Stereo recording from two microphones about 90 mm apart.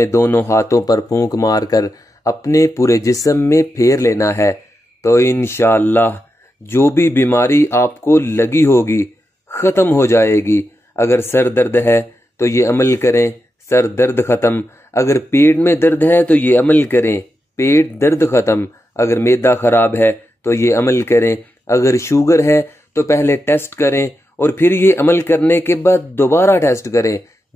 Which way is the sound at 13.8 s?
25° left (ahead or behind).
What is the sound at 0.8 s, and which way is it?
Speech, 45° left (ahead or behind).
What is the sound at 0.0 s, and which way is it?
Speech, 30° left (ahead or behind).